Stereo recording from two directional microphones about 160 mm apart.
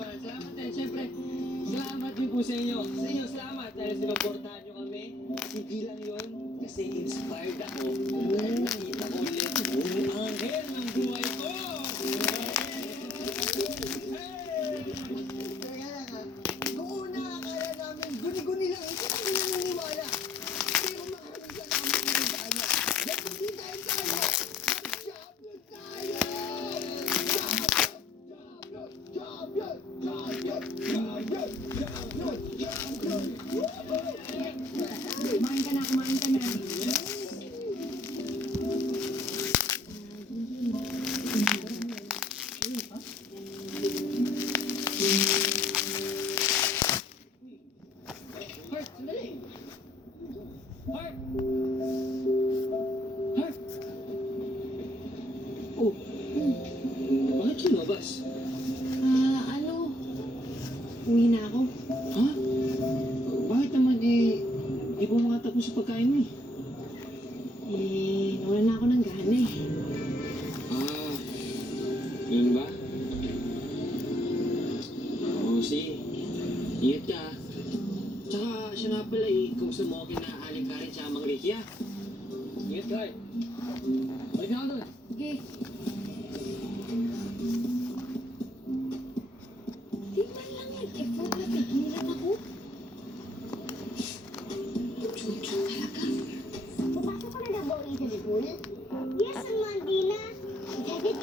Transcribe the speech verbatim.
Salamat din. Siyempre, salamat din po sa inyo. Sa inyo, salamat dahil sinuportahan nyo kami. Hindi lang yun, kasi inspired ako. Dahil nakita ko ulit ang anghel ng buhay ko. Kaya lang ha, noong una akala namin, guni-guni lang. Ito kami naniniwala. Pero maraming salamat na rin sa ano. Dahil hindi tayo sa ano. Champion tayo! Champion! Champion! Champion! Champion! Champion! Champion! Kumain ka na, kumain ka na. Heart, sandali. Heart! Heart! Oh, bakit lumabas? Ah, ano? Uwi na ako. Ha? Bakit naman eh, di ba mga tapos sa pagkain mo eh? Eh, nawala na ako ng gana eh. Ah, yun ba? Oo, sige. Ingat ka ha. Tsaka siya nga pala eh, kung sa mo kinaaling-karin siya mang Ricky ha. Ingat ka eh. Balik na ako doon. Okay. Di man lang nag-effort na pigilan ako. Chuchu talaga. Papasok ko na daw ba ulit sa school? Yes, naman, Dina.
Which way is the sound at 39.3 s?
20° left (ahead or behind).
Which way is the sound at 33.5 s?
15° left (ahead or behind).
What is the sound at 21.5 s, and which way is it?
Crumpling, 10° left (ahead or behind).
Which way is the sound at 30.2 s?
Centre (ahead or behind).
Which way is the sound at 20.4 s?
10° left (ahead or behind).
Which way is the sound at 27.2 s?
10° left (ahead or behind).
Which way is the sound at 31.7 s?
15° left (ahead or behind).